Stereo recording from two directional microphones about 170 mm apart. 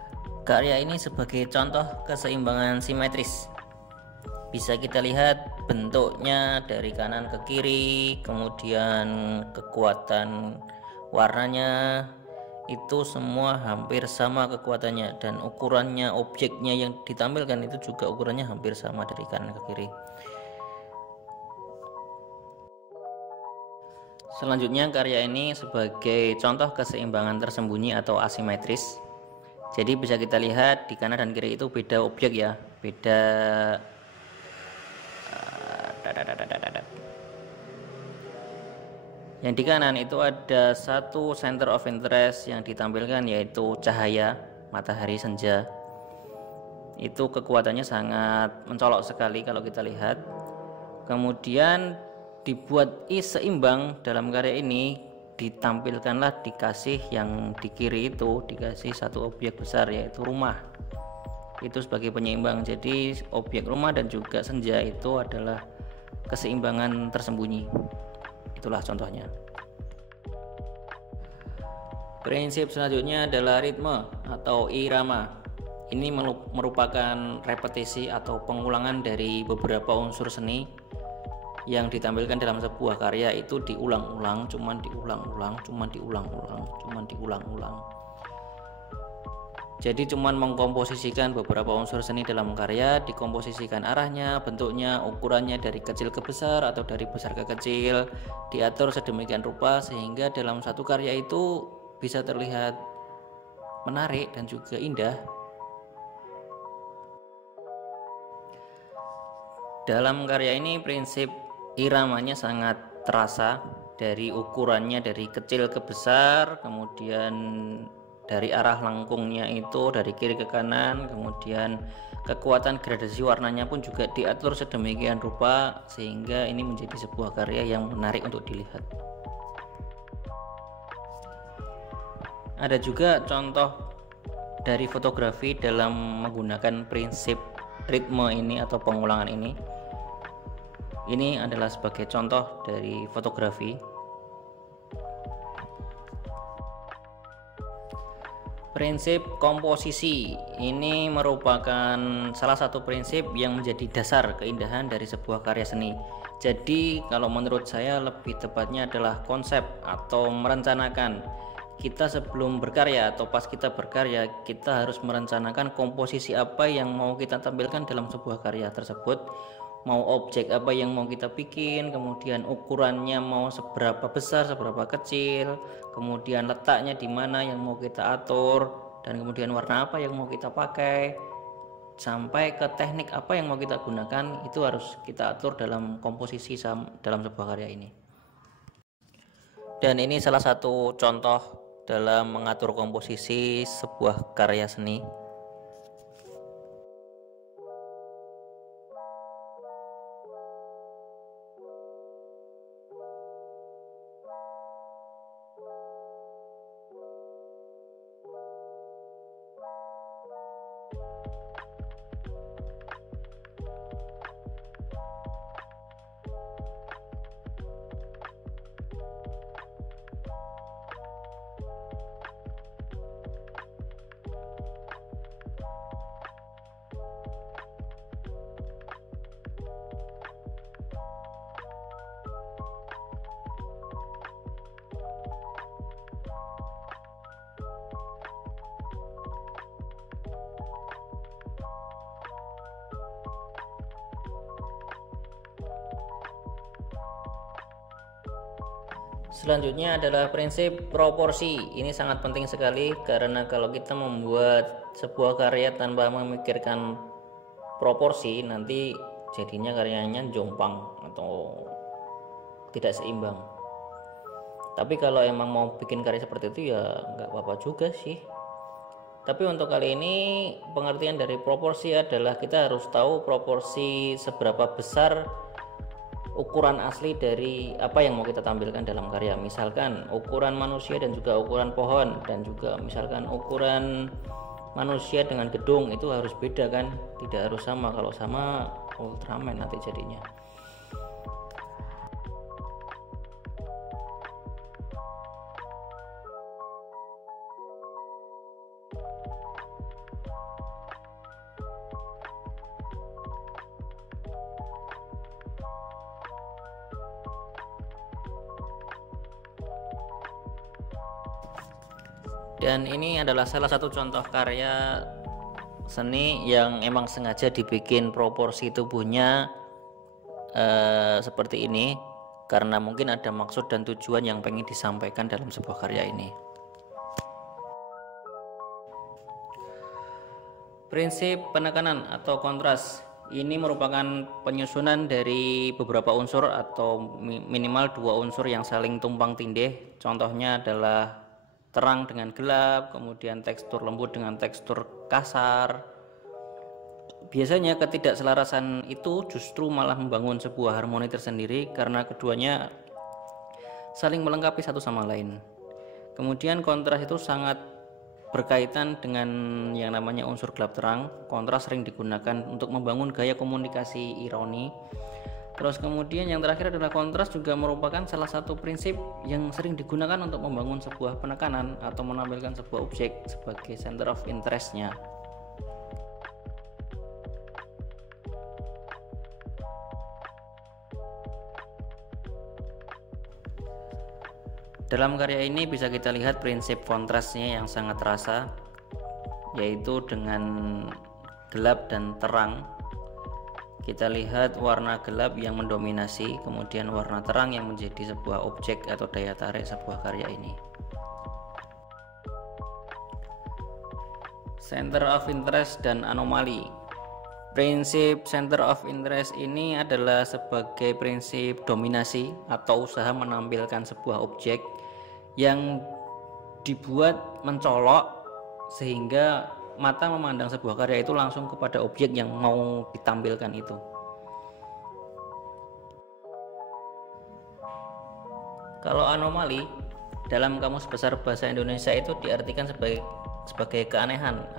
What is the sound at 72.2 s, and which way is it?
Speech, 65° right (ahead or behind).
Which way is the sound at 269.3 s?
50° right (ahead or behind).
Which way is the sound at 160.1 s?
60° right (ahead or behind).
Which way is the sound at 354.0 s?
55° right (ahead or behind).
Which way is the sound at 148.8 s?
60° right (ahead or behind).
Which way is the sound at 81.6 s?
60° right (ahead or behind).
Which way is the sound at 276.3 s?
50° right (ahead or behind).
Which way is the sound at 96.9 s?
65° right (ahead or behind).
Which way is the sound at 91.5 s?
60° right (ahead or behind).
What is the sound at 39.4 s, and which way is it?
A man's voice, 70° right (ahead or behind).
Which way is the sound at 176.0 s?
50° right (ahead or behind).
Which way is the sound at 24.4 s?
65° right (ahead or behind).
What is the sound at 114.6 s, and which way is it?
A man's voice, 55° right (ahead or behind).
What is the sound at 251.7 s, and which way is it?
A man's voice, 60° right (ahead or behind).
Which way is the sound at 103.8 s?
60° right (ahead or behind).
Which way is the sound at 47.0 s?
75° right (ahead or behind).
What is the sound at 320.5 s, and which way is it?
Speech, 75° right (ahead or behind).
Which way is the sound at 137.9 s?
55° right (ahead or behind).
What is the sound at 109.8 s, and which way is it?
Speech, 65° right (ahead or behind).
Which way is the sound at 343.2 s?
55° right (ahead or behind).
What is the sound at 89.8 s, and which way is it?
Speech, 60° right (ahead or behind).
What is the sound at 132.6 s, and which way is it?
A man's voice, 60° right (ahead or behind).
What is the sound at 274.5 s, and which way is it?
A man's voice, 50° right (ahead or behind).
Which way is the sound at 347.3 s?
60° right (ahead or behind).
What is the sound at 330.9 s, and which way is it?
A man's voice, 60° right (ahead or behind).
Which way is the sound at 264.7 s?
50° right (ahead or behind).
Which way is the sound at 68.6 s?
55° right (ahead or behind).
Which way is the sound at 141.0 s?
60° right (ahead or behind).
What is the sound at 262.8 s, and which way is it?
Speech, 50° right (ahead or behind).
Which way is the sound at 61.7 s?
75° right (ahead or behind).